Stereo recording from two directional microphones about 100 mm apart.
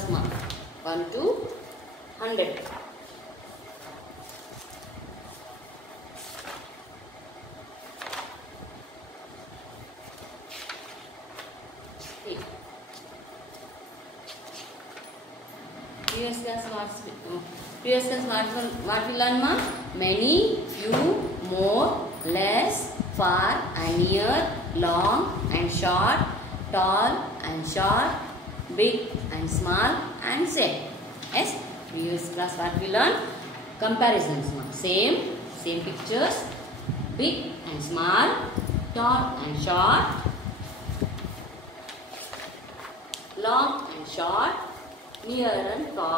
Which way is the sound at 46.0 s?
40° left (ahead or behind).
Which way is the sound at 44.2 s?
45° left (ahead or behind).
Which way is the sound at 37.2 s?
45° left (ahead or behind).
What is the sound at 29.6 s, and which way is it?
A woman's voice, 25° left (ahead or behind).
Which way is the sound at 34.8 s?
40° left (ahead or behind).